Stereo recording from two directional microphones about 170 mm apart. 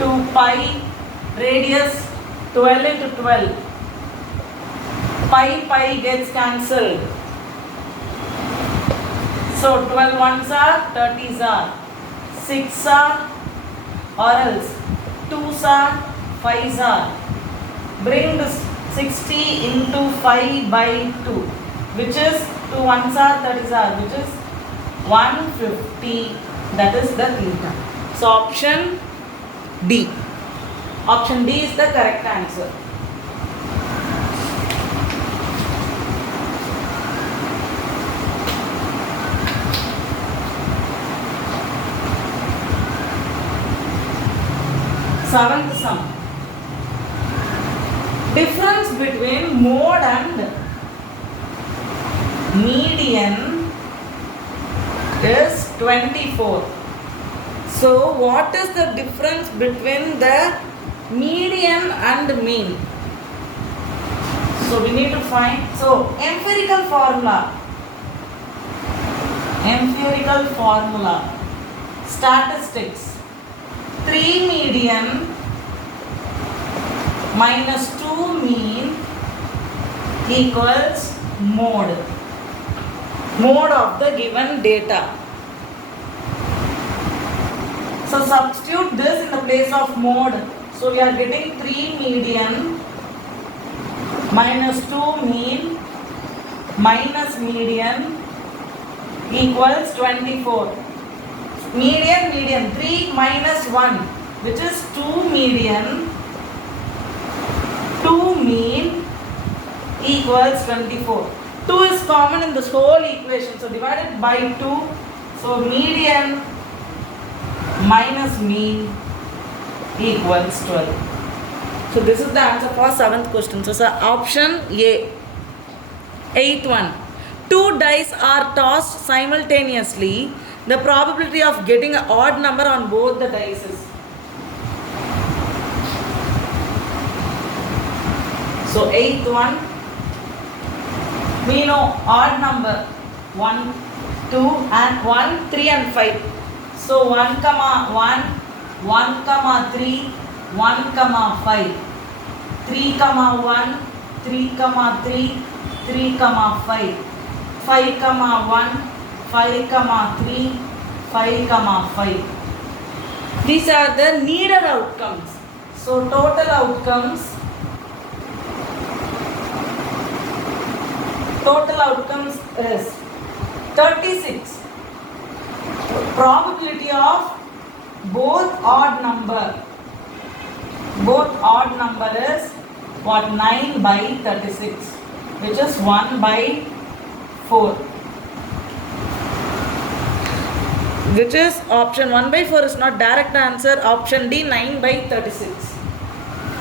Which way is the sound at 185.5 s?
10° right (ahead or behind).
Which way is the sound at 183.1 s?
15° right (ahead or behind).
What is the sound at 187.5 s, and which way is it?
Speech, 15° right (ahead or behind).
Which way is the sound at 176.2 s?
20° right (ahead or behind).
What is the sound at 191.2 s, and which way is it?
Speech, 65° right (ahead or behind).